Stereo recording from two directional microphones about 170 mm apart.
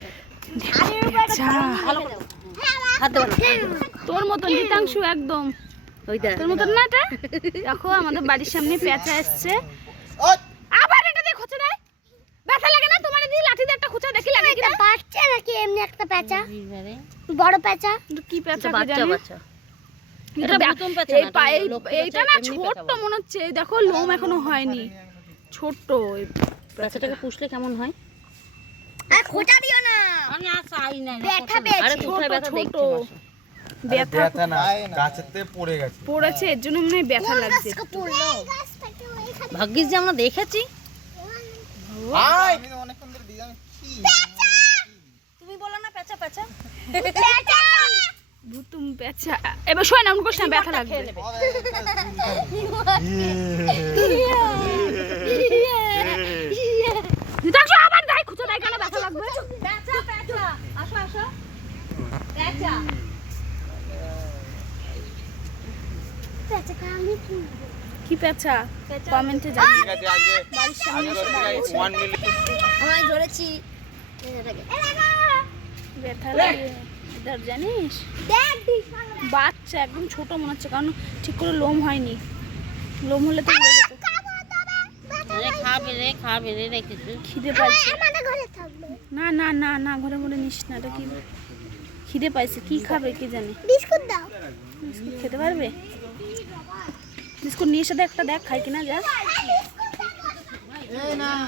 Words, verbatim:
তোর মতন জিতাংশু একদম তোর মতন না। দেখো আমাদের বাড়ির সামনে পেঁচা এসছে। আবার এটা দিয়ে খোঁচা দেয়, ব্যথা লাগে না তোমার? দিয়ে লাঠি দিয়ে একটা খোঁচা দেখি লাগে কিনা? বাচ্চা নাকি এমনি একটা পেঁচা? বড় পেঁচা? কি পেঁচা কি জানি? এটা নতুন পেঁচা না, এইটা না ছোট মনে হচ্ছে। দেখো লোম এখনো হয়নি, ছোট। পেঁচাটাকে পুষলে কেমন হয়? আর খোঁচা দিও না, আমি আর চাই না। ব্যথা পেয়েছে। আরে কোথায় ব্যথা দেখছো? ব্যথা না, গাছেতে পড়ে গেছে, পড়েছে এর জন্য মনে হয় ব্যথা লাগছে। ভাগ্যিস যে আমরা দেখেছি। আমি অনেকক্ষণ ধরে দিলাম। পেঁচা তুমি বলো না পেঁচা পেঁচা পেঁচা ভুতুম পেঁচা। এবার শোয় না, অন্য কোশ না, ব্যথা লাগবে। জিতাংশু আবার গায়ে খুঁচো দেয় কেন? ব্যথা লাগবে। পেঁচা পেঁচা আসো আসো পেঁচা পেঁচা কামি কি কি পেঁচা কমেন্টে জানাও। ঠিক আছে, আজকে বাড়ির সামনে এসে এক মিনিট আমি ধরেছি। এটাকে ব্যথা লাগে ইদার জানিস? দেখ বাচ্চা একদম ছোট মনে হচ্ছে, কারণ ঠিক করে লোম হয়নি। লোম হলে তো হয়ে যেত। খাবে রে খাবে রে রেখেছি, খিদে পাইছে। আমাদের ঘরে থাকবে না না না না, ঘরে ঘরে নিস না। এটা কি খিদে পাইছে, কি খাবে কি জানে? বিস্কুট দাও। বিস্কুট খেতে পারবে? বিস্কুট নিয়ে এসে একটা দেখ খাই কিনা। যা এই না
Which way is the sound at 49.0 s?
10° right (ahead or behind).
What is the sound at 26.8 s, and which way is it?
Speech, 35° left (ahead or behind).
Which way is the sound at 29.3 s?
55° left (ahead or behind).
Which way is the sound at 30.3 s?
30° left (ahead or behind).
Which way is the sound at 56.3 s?
40° left (ahead or behind).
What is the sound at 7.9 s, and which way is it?
Speech, 10° right (ahead or behind).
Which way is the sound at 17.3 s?
55° left (ahead or behind).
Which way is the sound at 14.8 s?
60° left (ahead or behind).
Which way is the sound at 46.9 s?
25° left (ahead or behind).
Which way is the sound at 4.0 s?
Centre (ahead or behind).